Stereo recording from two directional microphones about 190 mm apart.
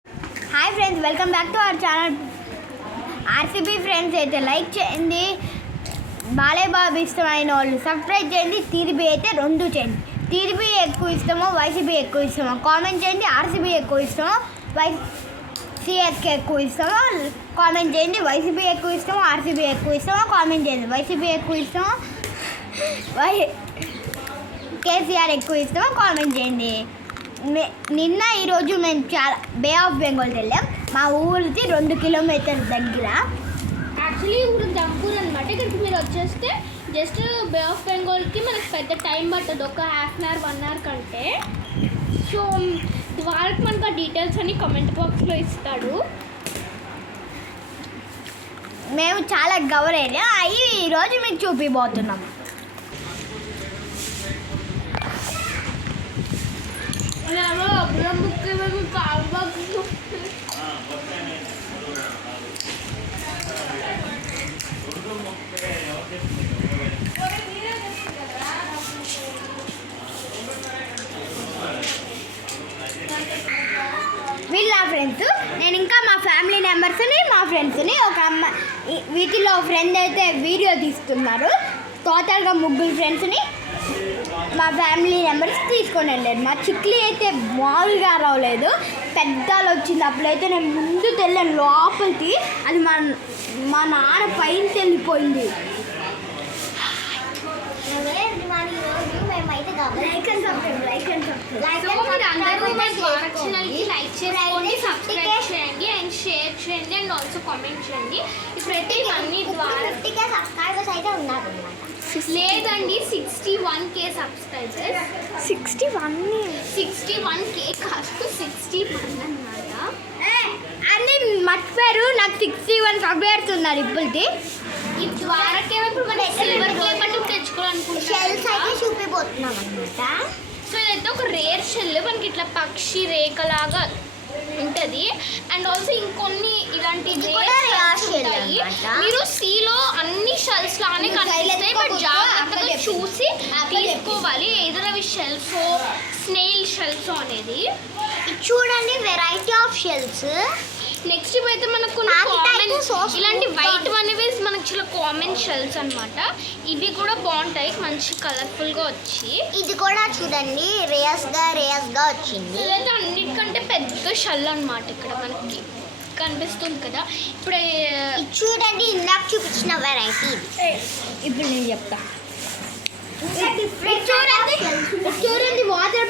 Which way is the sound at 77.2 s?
40° left (ahead or behind).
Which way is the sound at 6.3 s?
5° left (ahead or behind).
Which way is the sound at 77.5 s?
25° left (ahead or behind).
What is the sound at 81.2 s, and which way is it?
A child's voice, 25° left (ahead or behind).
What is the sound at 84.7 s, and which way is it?
A child's voice, 20° left (ahead or behind).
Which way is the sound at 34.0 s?
30° right (ahead or behind).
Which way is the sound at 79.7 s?
40° left (ahead or behind).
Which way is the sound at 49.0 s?
5° left (ahead or behind).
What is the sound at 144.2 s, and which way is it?
A child's voice, 5° left (ahead or behind).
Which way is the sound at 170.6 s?
60° left (ahead or behind).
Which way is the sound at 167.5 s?
5° right (ahead or behind).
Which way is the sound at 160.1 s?
15° left (ahead or behind).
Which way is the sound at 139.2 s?
5° left (ahead or behind).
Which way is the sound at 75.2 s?
65° left (ahead or behind).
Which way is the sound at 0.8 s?
10° left (ahead or behind).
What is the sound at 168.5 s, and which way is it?
A child's voice, 30° left (ahead or behind).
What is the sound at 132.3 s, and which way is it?
A woman's voice, centre (ahead or behind).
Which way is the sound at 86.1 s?
35° left (ahead or behind).